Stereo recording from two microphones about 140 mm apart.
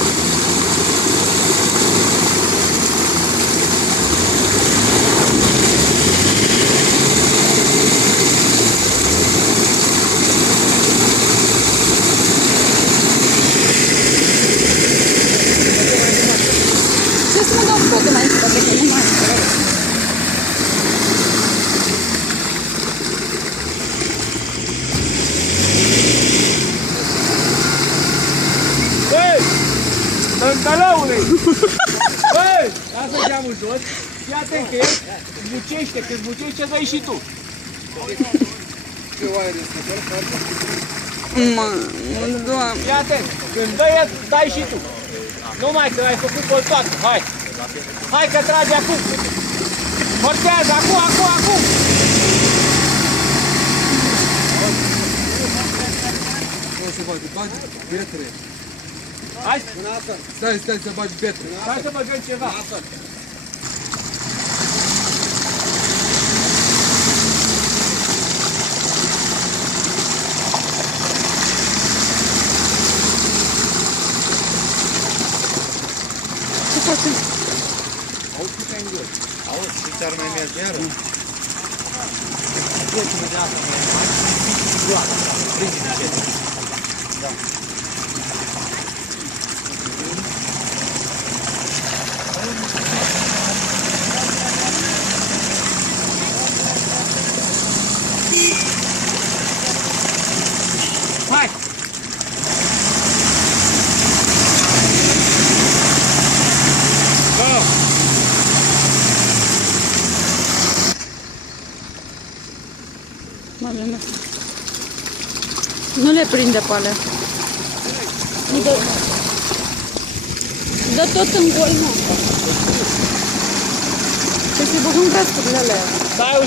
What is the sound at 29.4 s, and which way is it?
Vehicle, 25° right (ahead or behind).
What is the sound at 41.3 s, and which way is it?
Speech, centre (ahead or behind).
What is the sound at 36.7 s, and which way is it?
Speech, 50° right (ahead or behind).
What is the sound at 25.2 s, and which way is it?
Vehicle, 65° left (ahead or behind).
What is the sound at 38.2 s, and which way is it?
Speech, 10° left (ahead or behind).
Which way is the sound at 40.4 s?
15° right (ahead or behind).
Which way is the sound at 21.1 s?
20° right (ahead or behind).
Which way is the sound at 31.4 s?
15° left (ahead or behind).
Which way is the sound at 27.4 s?
25° right (ahead or behind).